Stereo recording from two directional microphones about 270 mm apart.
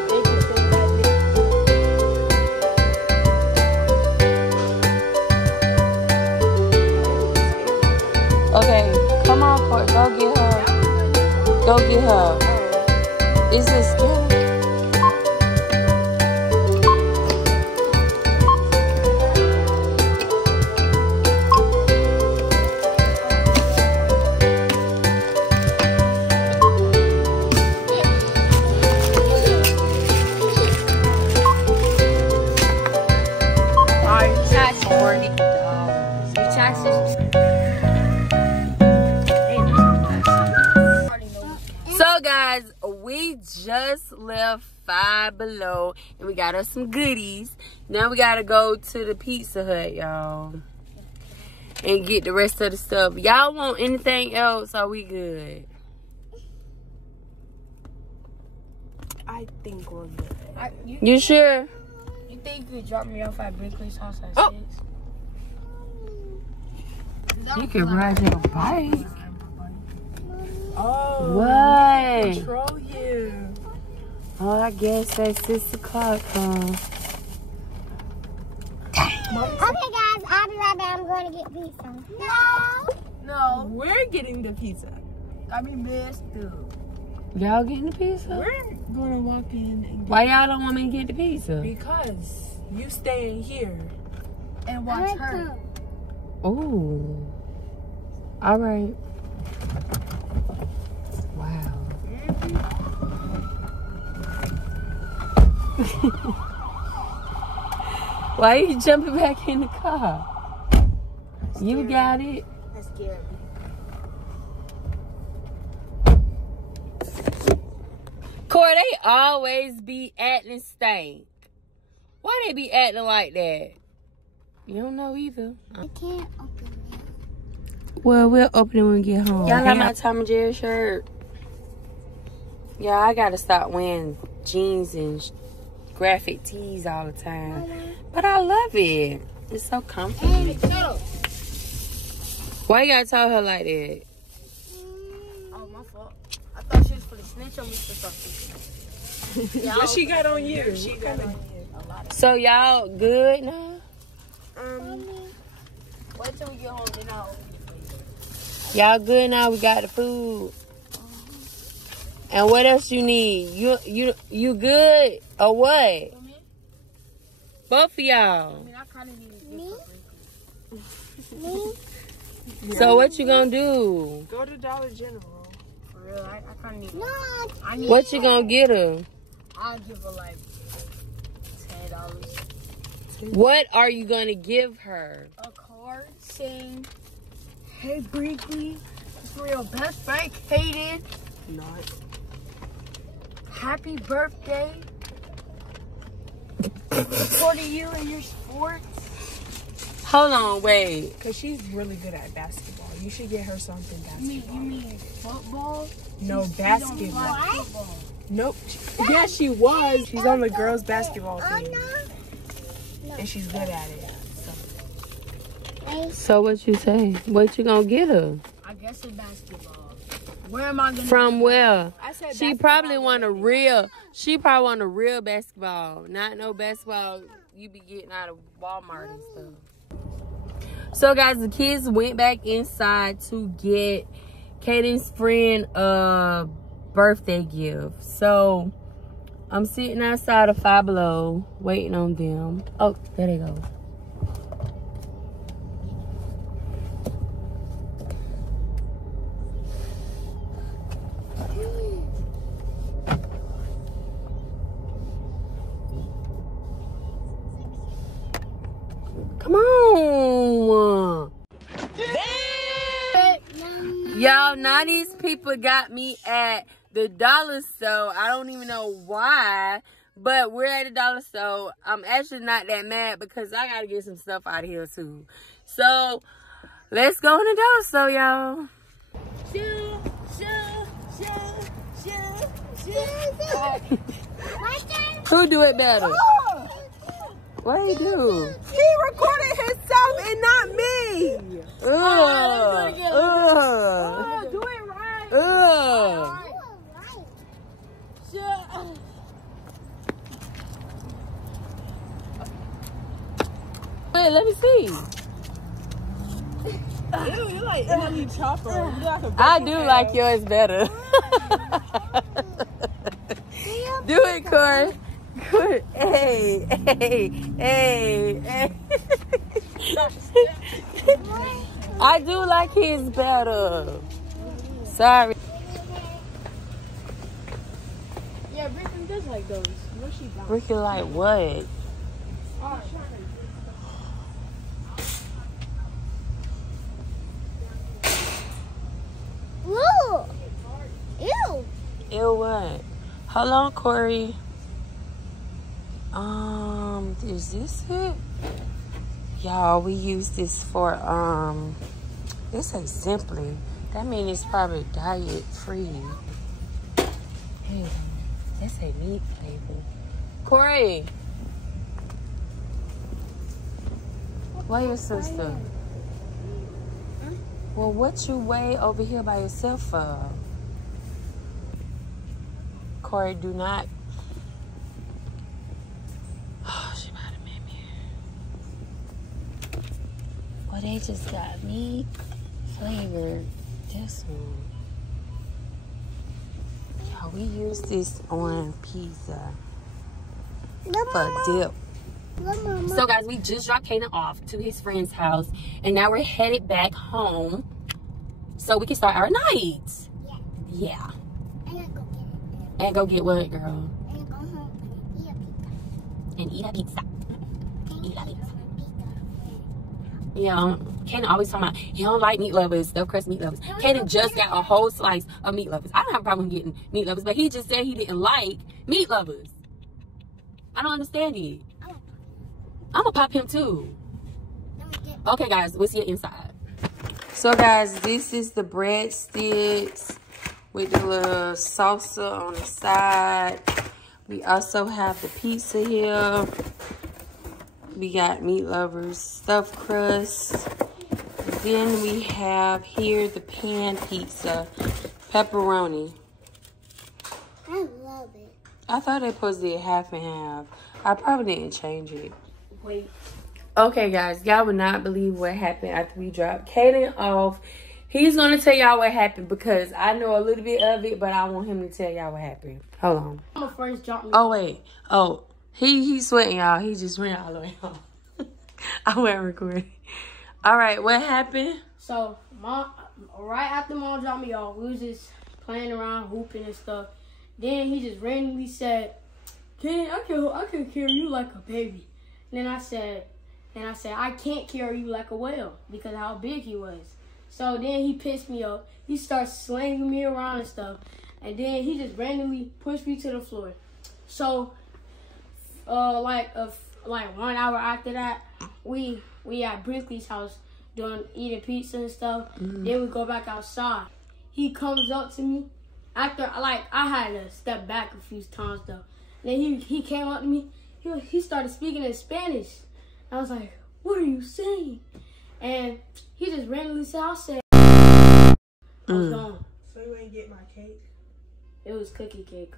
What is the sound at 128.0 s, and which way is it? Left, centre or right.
Speech, right.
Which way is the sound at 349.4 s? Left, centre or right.
Centre.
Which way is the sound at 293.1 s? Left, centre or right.
Centre.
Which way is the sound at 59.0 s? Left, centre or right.
Centre.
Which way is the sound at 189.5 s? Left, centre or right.
Centre.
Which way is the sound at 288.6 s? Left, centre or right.
Centre.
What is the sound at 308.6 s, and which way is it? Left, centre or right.
Speech, centre.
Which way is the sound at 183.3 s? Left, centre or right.
Right.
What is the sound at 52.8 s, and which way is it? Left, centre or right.
Speech, centre.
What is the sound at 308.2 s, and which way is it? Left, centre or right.
Speech, right.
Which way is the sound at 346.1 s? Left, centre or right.
Centre.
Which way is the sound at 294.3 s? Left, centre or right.
Centre.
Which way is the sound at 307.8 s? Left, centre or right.
Centre.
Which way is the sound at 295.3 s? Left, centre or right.
Centre.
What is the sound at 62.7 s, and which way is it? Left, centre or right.
Speech, centre.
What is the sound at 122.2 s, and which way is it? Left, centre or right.
Speech, right.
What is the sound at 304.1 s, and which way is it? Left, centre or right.
Speech, centre.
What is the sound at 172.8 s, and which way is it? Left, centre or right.
Speech, right.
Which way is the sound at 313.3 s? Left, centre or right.
Centre.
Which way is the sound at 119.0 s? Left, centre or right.
Right.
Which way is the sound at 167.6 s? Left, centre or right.
Right.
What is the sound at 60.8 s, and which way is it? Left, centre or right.
A woman's voice, right.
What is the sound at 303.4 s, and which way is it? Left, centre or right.
Vehicle, centre.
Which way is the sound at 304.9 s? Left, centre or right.
Centre.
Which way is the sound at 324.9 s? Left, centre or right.
Centre.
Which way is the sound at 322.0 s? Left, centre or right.
Centre.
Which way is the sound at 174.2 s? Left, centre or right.
Centre.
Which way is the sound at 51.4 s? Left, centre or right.
Centre.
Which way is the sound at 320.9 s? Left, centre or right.
Centre.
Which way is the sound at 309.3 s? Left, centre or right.
Centre.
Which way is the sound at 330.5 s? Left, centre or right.
Centre.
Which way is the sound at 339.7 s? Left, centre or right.
Centre.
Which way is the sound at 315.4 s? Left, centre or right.
Centre.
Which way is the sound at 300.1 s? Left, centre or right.
Centre.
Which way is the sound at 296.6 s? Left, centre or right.
Centre.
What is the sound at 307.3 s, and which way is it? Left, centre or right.
Speech, right.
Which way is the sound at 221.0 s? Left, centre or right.
Right.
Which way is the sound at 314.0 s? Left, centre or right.
Centre.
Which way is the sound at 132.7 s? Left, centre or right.
Centre.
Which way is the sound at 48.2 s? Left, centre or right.
Centre.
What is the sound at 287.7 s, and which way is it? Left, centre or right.
Speech, centre.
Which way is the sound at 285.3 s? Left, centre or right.
Centre.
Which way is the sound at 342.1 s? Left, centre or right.
Left.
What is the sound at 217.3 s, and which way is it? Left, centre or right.
Speech, right.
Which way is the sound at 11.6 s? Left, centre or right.
Centre.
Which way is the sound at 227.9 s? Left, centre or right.
Centre.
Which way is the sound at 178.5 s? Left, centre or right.
Right.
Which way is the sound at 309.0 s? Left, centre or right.
Centre.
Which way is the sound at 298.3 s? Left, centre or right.
Centre.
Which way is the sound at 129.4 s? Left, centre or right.
Centre.